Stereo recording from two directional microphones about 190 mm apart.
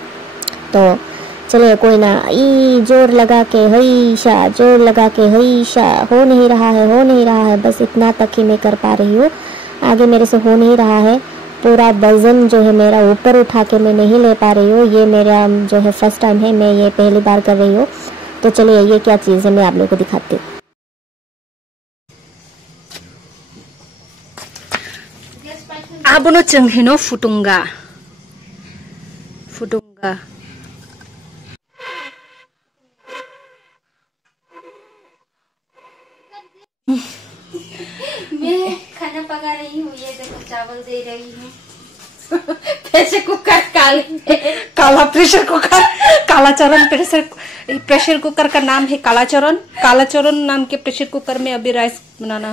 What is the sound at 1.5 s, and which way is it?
Speech, 30° right (ahead or behind).